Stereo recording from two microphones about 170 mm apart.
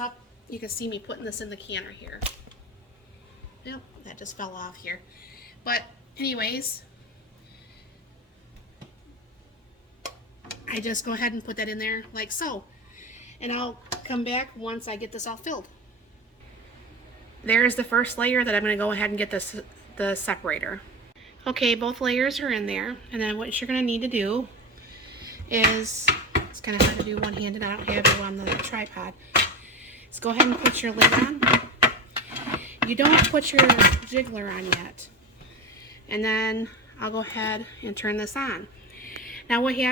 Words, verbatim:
You can see me putting this in the canner here. Nope, that just fell off here. But anyways, I just go ahead and put that in there like so. And I'll come back once I get this all filled. There's the first layer that I'm going to go ahead and get this the separator. Okay, both layers are in there, and then what you're going to need to do is, it's kind of hard to do one-handed, I don't have it on the tripod. So go ahead and put your lid on. You don't put your jiggler on yet. And then I'll go ahead and turn this on. Now what happens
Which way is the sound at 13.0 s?
40° left (ahead or behind).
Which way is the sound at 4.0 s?
50° left (ahead or behind).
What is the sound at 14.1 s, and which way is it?
Speech, 35° left (ahead or behind).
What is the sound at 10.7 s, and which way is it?
A woman's voice, 50° left (ahead or behind).